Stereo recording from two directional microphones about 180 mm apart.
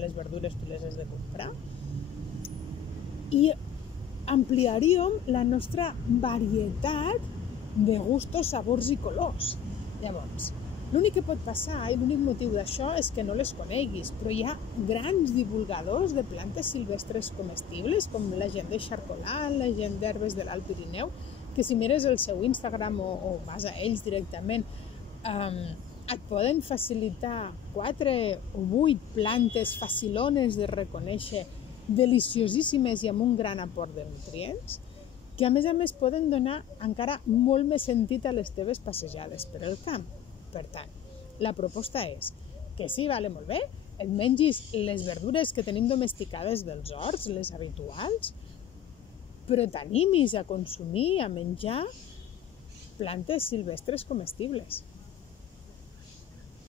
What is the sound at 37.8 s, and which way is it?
A woman's voice, 30° left (ahead or behind).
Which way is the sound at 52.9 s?
30° left (ahead or behind).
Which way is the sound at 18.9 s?
30° left (ahead or behind).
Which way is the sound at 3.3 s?
35° left (ahead or behind).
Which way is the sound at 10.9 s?
35° left (ahead or behind).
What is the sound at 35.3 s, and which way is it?
A woman's voice, 30° left (ahead or behind).